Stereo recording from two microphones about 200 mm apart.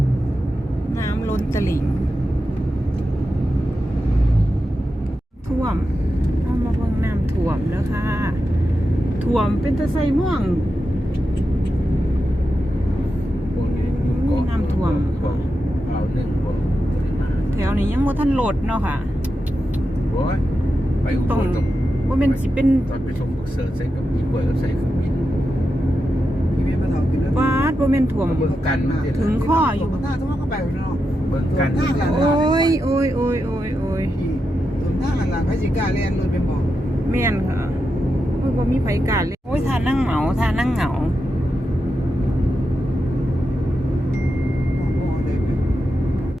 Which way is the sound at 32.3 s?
20° right (ahead or behind).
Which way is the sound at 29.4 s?
10° right (ahead or behind).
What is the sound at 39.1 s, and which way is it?
Speech, 15° right (ahead or behind).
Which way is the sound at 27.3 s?
10° right (ahead or behind).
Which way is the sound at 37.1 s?
15° right (ahead or behind).